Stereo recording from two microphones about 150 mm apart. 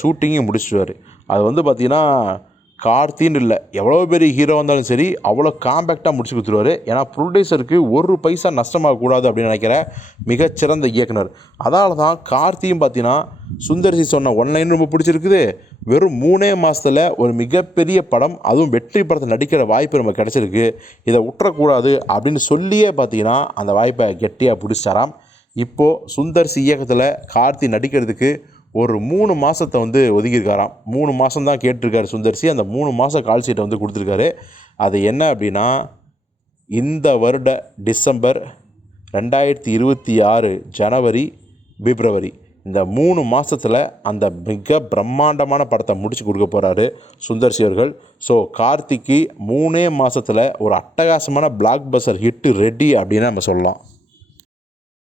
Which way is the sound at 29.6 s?
90° left.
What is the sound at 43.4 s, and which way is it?
Speech, 60° left (ahead or behind).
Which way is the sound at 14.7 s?
90° left.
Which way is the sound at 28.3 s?
90° left.